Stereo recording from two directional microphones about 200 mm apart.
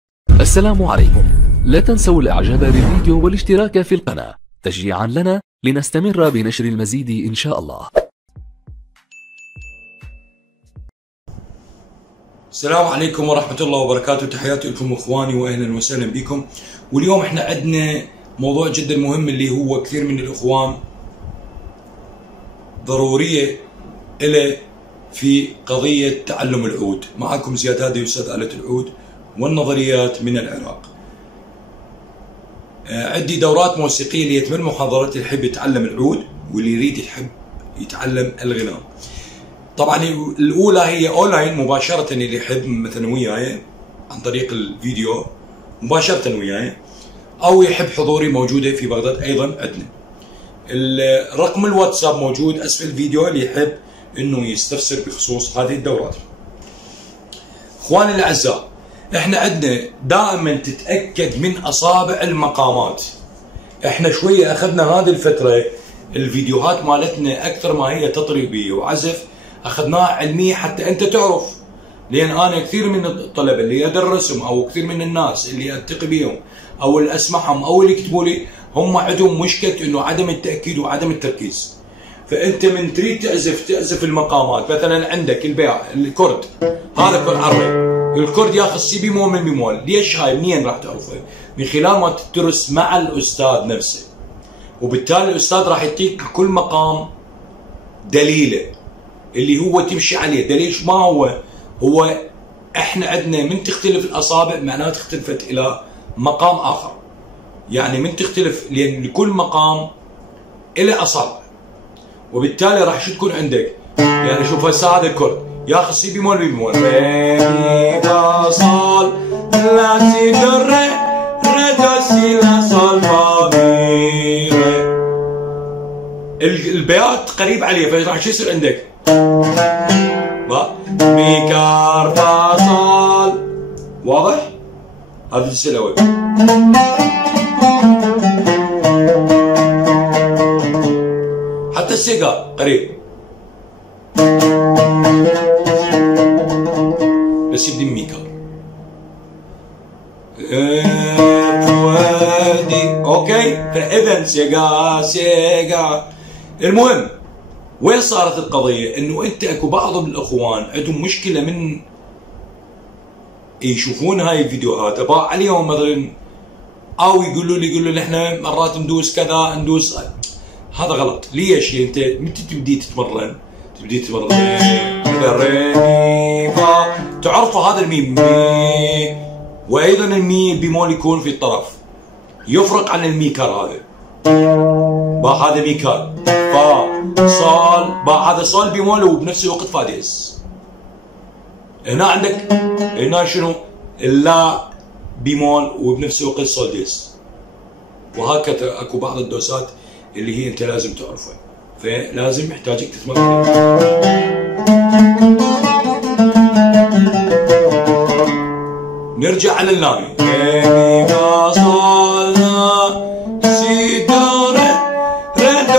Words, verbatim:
السلام عليكم. لا تنسوا الاعجاب بالفيديو والاشتراك في القناة تشجيعا لنا لنستمر بنشر المزيد ان شاء الله. السلام عليكم ورحمة الله وبركاته، تحياتي لكم اخواني واهلا وسهلا بكم. واليوم احنا عندنا موضوع جدا مهم اللي هو كثير من الاخوان ضرورية له في قضية تعلم العود. معكم زياد هادي أستاذ آلة العود والنظريات من العراق. عندي دورات موسيقية اللي يتم محاضرات اللي يحب يتعلم العود واللي يريد يحب يتعلم الغناء. طبعا الأولى هي أونلاين مباشرة، اللي يحب مثلا وياي عن طريق الفيديو مباشرة وياي، أو يحب حضوري موجودة في بغداد أيضا عندنا. الرقم الواتساب موجود أسفل الفيديو اللي يحب إنه يستفسر بخصوص هذه الدورات. إخواني الأعزاء، إحنا عندنا دائما تتأكد من أصابع المقامات. إحنا شوية أخذنا هذه الفترة الفيديوهات مالتنا أكثر ما هي تطريبية وعزف أخذناها علمية حتى أنت تعرف، لأن أنا كثير من الطلبة اللي أدرسهم أو كثير من الناس اللي ألتقي بهم أو اللي أسمعهم أو اللي يكتبوا لي هم عندهم مشكلة إنه عدم التأكيد وعدم التركيز. فأنت من تريد تعزف تعزف المقامات، مثلا عندك البيع الكرد، هذا كرد عربي، الكرد ياخذ سي بيمول من بيمول. ليش هاي؟ منين راح تعرفها؟ من خلال ما تدرس مع الأستاذ نفسه، وبالتالي الأستاذ راح يعطيك كل مقام دليله اللي هو تمشي عليه. دليل ما هو؟ هو احنا عندنا من تختلف الأصابع معناته اختلفت إلى مقام آخر. يعني من تختلف، لأن لكل مقام إلى أصابع، وبالتالي راح شو تكون عندك. يعني شوف هسه هذا الكرد ياخذ سي بيمول بيمول، ري مي فا صال لا سي دو ري ري دو سي لا صال فا مي ري. البيات قريب عليه، فراح شو يصير عندك؟ مي كار فا صال. واضح؟ هذا الجزء الأول. حتى السيجار قريب، بس يبدي ميكار. اوكي، فاذا سيجار سيجار. المهم وين صارت القضيه؟ انه انت اكو بعض الاخوان عندهم مشكله من يشوفون هاي الفيديوهات ابا عليهم مثلا، او يقولوا لي يقولوا لي احنا مرات ندوس كذا ندوس. هذا غلط. ليش؟ انت متى تبدي تتمرن؟ تبدي تتمرن كذا ري مي فا، تعرفوا هذا المي مي، وايضا المي بيمول يكون في الطرف، يفرق عن الميكار هذا. با هذا ميكار، فا صال، با هذا صال بيمول وبنفس الوقت فا ديز. هنا عندك هنا شنو؟ اللا بيمول وبنفس الوقت صول ديز. وهكذا اكو بعض الدوسات اللي هي انت لازم تعرفها، فلازم يحتاجك تتمرن. نرجع على اللامي، ري مي فا صال لا سي دو ري ري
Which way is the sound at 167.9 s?
5° right (ahead or behind).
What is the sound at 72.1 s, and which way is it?
A man's voice, 10° right (ahead or behind).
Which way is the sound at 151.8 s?
5° right (ahead or behind).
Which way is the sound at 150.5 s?
5° right (ahead or behind).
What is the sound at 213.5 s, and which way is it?
Music, 5° right (ahead or behind).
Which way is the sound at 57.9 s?
5° right (ahead or behind).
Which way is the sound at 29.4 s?
Centre (ahead or behind).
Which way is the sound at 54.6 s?
5° right (ahead or behind).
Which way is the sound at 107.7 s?
5° right (ahead or behind).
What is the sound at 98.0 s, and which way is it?
Speech, 5° right (ahead or behind).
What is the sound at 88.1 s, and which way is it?
A man's voice, 5° right (ahead or behind).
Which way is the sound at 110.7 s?
5° right (ahead or behind).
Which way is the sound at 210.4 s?
5° right (ahead or behind).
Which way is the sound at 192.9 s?
5° right (ahead or behind).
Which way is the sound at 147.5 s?
5° right (ahead or behind).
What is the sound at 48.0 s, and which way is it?
Speech, centre (ahead or behind).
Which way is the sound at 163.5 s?
5° right (ahead or behind).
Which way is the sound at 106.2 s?
5° right (ahead or behind).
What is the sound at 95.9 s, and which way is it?
Speech, 5° right (ahead or behind).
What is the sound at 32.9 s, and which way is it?
Speech, centre (ahead or behind).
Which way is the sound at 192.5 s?
10° left (ahead or behind).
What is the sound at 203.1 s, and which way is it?
Music, 15° left (ahead or behind).